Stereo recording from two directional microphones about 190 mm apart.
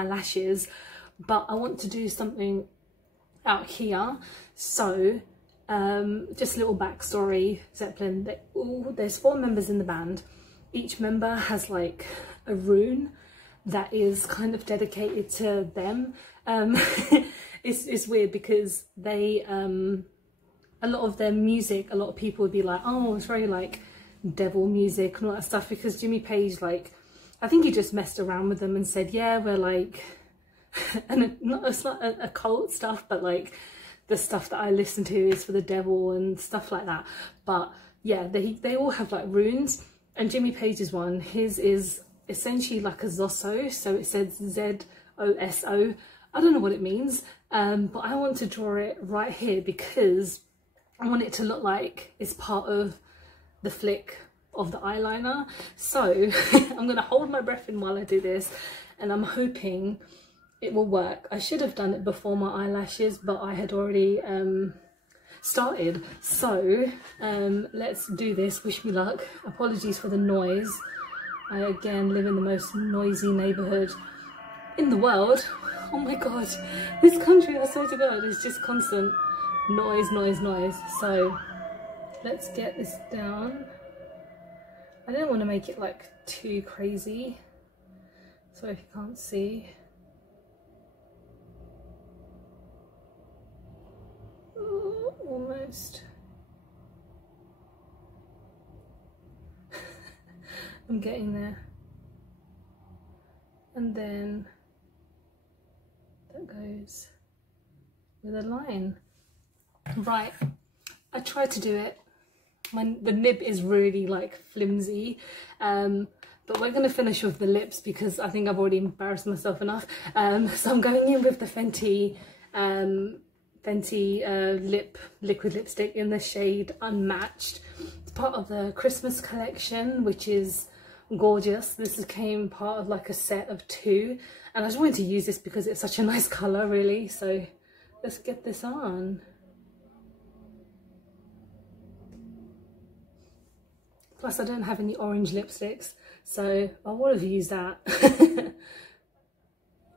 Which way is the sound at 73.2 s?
30° right (ahead or behind).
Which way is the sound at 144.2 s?
20° right (ahead or behind).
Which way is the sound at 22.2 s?
15° right (ahead or behind).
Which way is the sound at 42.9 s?
15° right (ahead or behind).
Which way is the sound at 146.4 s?
25° right (ahead or behind).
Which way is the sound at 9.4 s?
10° right (ahead or behind).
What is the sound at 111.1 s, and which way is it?
A woman's voice, 25° right (ahead or behind).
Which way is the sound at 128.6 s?
20° right (ahead or behind).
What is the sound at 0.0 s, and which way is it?
A woman's voice, 10° right (ahead or behind).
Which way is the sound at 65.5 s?
15° right (ahead or behind).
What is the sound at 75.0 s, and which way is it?
A woman's voice, 25° right (ahead or behind).